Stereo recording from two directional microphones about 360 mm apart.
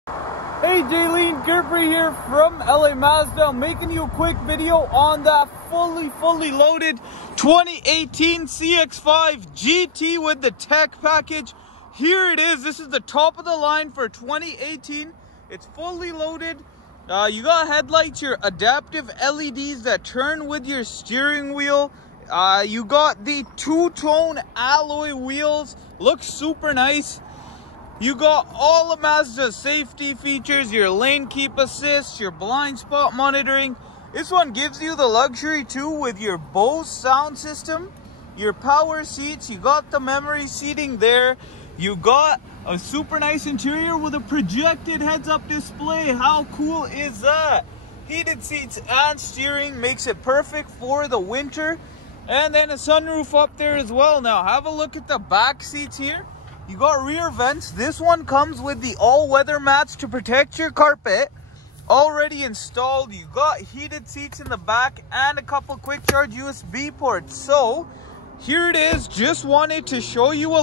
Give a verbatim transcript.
Hey, Jaylene Gerber here from L A Mazda, making you a quick video on that fully, fully loaded twenty eighteen C X five G T with the tech package. Here it is. This is the top of the line for twenty eighteen. It's fully loaded. Uh, you got headlights, your adaptive L E Ds that turn with your steering wheel. Uh, you got the two-tone alloy wheels. Looks super nice. You got all of Mazda's safety features, your lane keep assist, your blind spot monitoring. This one gives you the luxury too with your Bose sound system, your power seats. You got the memory seating there. You got a super nice interior with a projected heads-up display. How cool is that? Heated seats and steering makes it perfect for the winter. And then a sunroof up there as well. Now have a look at the back seats here. You got rear vents. This one comes with the all-weather mats to protect your carpet. Already installed. You got heated seats in the back and a couple quick charge U S B ports. So here it is. Just wanted to show you a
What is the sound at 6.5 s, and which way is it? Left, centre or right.
Speech, left.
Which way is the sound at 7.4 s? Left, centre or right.
Centre.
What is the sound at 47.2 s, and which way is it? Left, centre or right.
Speech, left.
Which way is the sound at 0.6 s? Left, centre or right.
Centre.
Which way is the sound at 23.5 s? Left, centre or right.
Centre.